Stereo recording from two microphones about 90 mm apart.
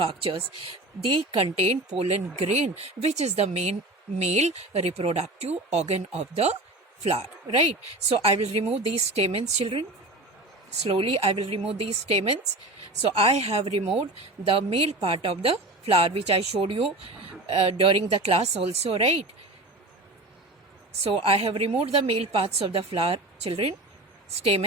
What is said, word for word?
structures. They contain pollen grain, which is the main male reproductive organ of the flower, right? So I will remove these stamens, children. Slowly I will remove these stamens. So I have removed the male part of the flower, which I showed you uh, during the class also, right? So I have removed the male parts of the flower, children, stamen.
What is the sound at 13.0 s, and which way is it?
A woman's voice, 90° right.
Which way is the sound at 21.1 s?
90° right.